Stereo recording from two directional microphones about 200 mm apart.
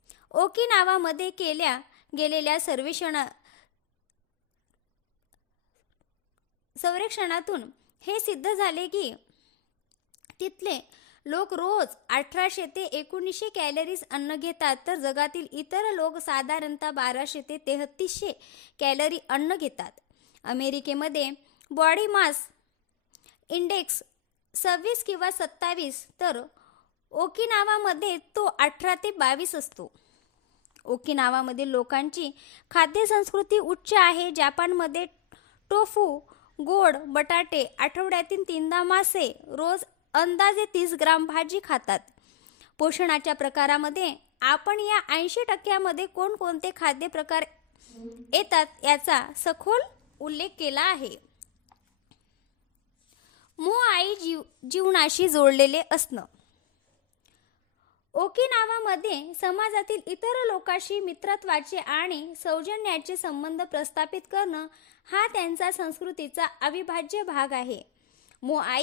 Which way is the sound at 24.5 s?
55° left (ahead or behind).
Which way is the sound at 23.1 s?
55° left (ahead or behind).